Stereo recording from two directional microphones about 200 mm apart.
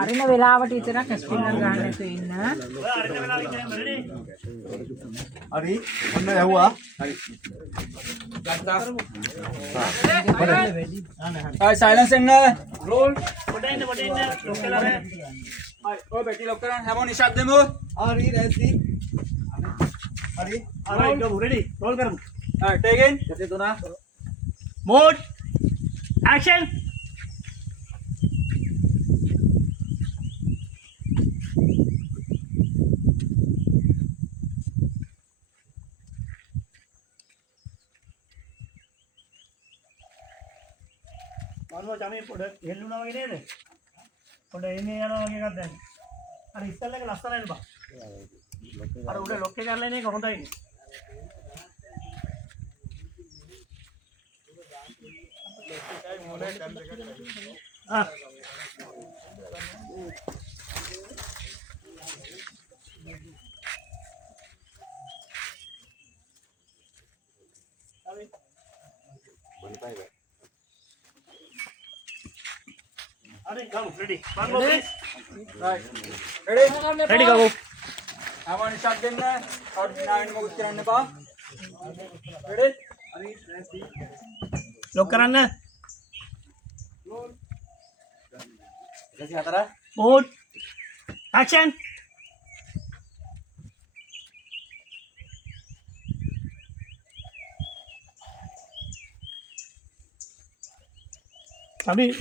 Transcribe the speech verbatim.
අරින වෙලාවට විතරක් ස්පින්නර් ගන්න නැතුව ඉන්න. හරි. ඔන්න ඇහුවා. හරි. ගත්තා. හරි සයිලන්ස් එන්න. රෝල්. පොඩෙන්න පොඩෙන්න ලොක් කරලා. හරි. ඔය බැටි ලොක් කරන් හැමෝම නිශ්ශබ්ද දෙමු. හරි රෙඩි. හරි. හරි ගමු රෙඩි. රෝල් කරමු. හරි ටේක් ඉන්. දෙක තුන. මෝඩ්. ඇක්ෂන්. මනෝ ජමේ පොඩ හෙල්ලුණා වගේ නේද? පොඩ එන්නේ යනවා වගේ එකක් දැන්. අර ඉස්සල්ල එක ලස්සනයි බා. අර උඩ ලොක් එක කරලා ඉන්නේ ඒක හොඳයිනේ. ආ. අපි බලපෑයි. Ready, go, ready. One more, please. Right. Ready? Ready, go. I want to start them there. Out nine more can the bar. Ready? Look around there. Mode. Action. Abhi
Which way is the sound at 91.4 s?
15° left (ahead or behind).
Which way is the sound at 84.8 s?
20° left (ahead or behind).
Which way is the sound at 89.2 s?
10° left (ahead or behind).